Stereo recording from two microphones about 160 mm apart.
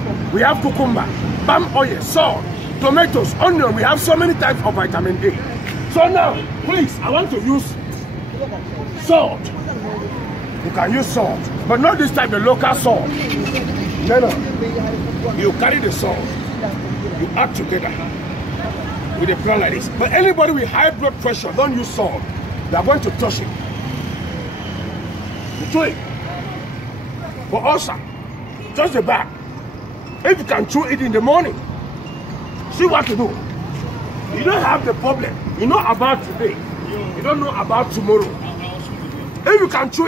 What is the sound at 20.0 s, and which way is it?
Speech, 50° left (ahead or behind).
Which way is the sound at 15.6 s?
45° left (ahead or behind).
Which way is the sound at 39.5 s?
15° left (ahead or behind).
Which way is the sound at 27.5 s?
15° left (ahead or behind).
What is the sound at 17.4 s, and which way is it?
Speech, 50° left (ahead or behind).